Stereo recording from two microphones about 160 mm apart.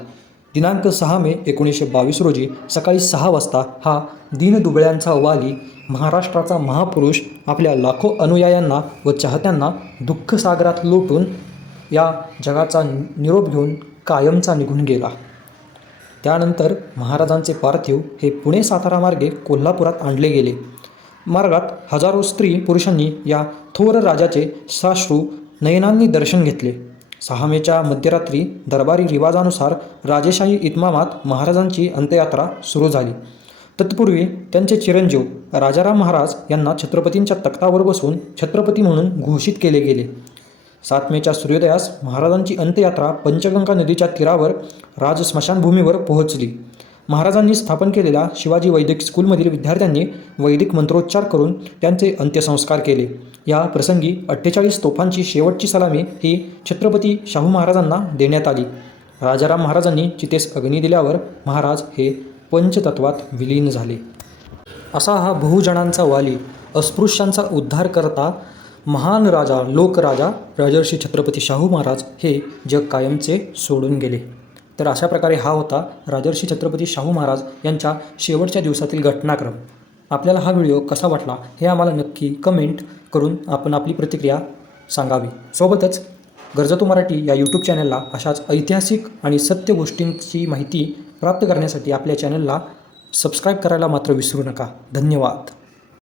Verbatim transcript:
दिनांक सहा मे एकोणीसशे बावीस रोजी सकाळी सहा वाजता हा दीनदुबळ्यांचा वाली, महाराष्ट्राचा महापुरुष आपल्या लाखो अनुयायांना व चाहत्यांना दुःखसागरात लोटून या जगाचा निरोप घेऊन कायमचा निघून गेला. त्यानंतर महाराजांचे पार्थिव हे पुणे सातारा मार्गे कोल्हापुरात आणले गेले. मार्गात हजारो स्त्री पुरुषांनी या थोर राजाचे साश्रू नयनांनी दर्शन घेतले. सहा मेच्या मध्यरात्री दरबारी रिवाजानुसार राजेशाही इतमामात महाराजांची अंत्ययात्रा सुरू झाली. तत्पूर्वी त्यांचे चिरंजीव राजाराम महाराज यांना छत्रपतींच्या तख्तावर बसून छत्रपती म्हणून घोषित केले गेले. सात मेच्या सूर्योदयास महाराजांची अंत्ययात्रा पंचगंगा नदीच्या तीरावर राज स्मशानभूमीवर पोहोचली. महाराजांनी स्थापन केलेल्या शिवाजी वैदिक स्कूलमधील विद्यार्थ्यांनी वैदिक मंत्रोच्चार करून त्यांचे अंत्यसंस्कार केले. या प्रसंगी अठ्ठेचाळीस तोफांची शेवटची सलामी ही छत्रपती शाहू महाराजांना देण्यात आली. राजाराम महाराजांनी चितेस अग्नी दिल्यावर महाराज हे पंचतत्वात विलीन झाले. असा हा बहुजनांचा वाली, अस्पृश्यांचा उद्धार करता महान राजा, लोकराजा राजर्षी छत्रपती शाहू महाराज हे जग कायमचे सोडून गेले. तर अशा प्रकारे हा होता राजर्षी छत्रपती शाहू महाराज यांच्या शेवटच्या दिवसातील घटनाक्रम. आपल्याला हा व्हिडिओ कसा वाटला हे आम्हाला नक्की कमेंट करून आपण आपली प्रतिक्रिया सांगावी. सोबतच गरजतो मराठी या यूट्यूब चॅनलला अशाच ऐतिहासिक आणि सत्य गोष्टींची माहिती प्राप्त करण्यासाठी आपल्या चॅनलला सबस्क्राईब करायला मात्र विसरू नका. धन्यवाद.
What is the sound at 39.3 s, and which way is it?
Speech, 55° left (ahead or behind).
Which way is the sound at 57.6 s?
40° left (ahead or behind).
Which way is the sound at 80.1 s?
30° left (ahead or behind).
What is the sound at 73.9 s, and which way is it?
A man's voice, 20° left (ahead or behind).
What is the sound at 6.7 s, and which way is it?
A man's voice, 50° left (ahead or behind).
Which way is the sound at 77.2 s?
25° left (ahead or behind).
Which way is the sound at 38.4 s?
35° left (ahead or behind).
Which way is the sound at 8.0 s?
30° left (ahead or behind).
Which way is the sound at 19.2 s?
40° left (ahead or behind).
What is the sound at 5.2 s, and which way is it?
Speech, 40° left (ahead or behind).